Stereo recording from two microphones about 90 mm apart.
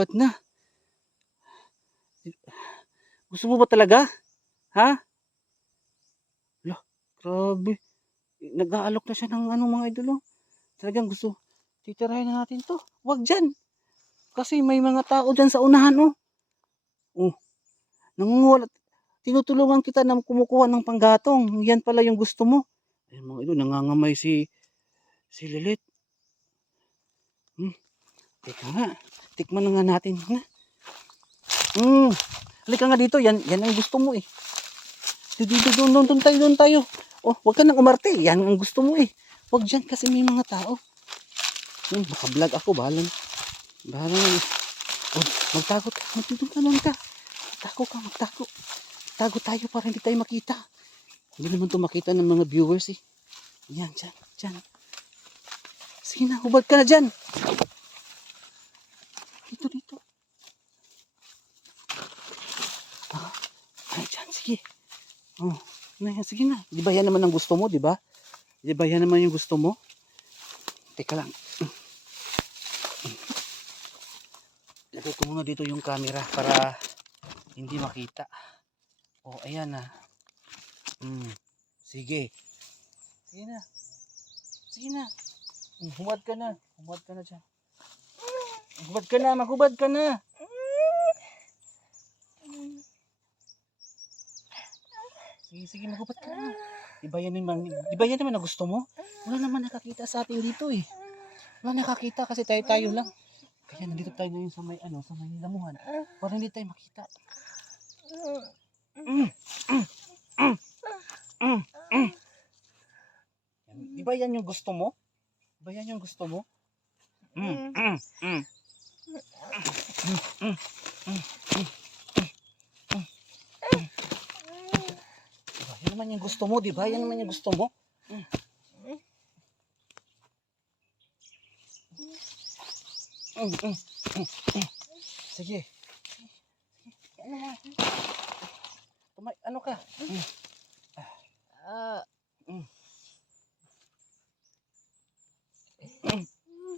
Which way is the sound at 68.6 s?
35° left (ahead or behind).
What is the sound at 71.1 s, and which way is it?
Speech, 10° left (ahead or behind).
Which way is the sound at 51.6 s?
60° left (ahead or behind).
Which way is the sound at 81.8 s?
50° right (ahead or behind).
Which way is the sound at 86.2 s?
25° right (ahead or behind).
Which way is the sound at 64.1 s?
15° left (ahead or behind).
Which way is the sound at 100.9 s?
20° left (ahead or behind).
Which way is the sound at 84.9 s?
50° right (ahead or behind).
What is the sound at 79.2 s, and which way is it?
Speech, 5° right (ahead or behind).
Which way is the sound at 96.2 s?
5° left (ahead or behind).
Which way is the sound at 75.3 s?
30° left (ahead or behind).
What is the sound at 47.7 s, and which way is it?
Speech, 40° left (ahead or behind).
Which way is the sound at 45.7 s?
50° left (ahead or behind).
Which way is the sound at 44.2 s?
15° left (ahead or behind).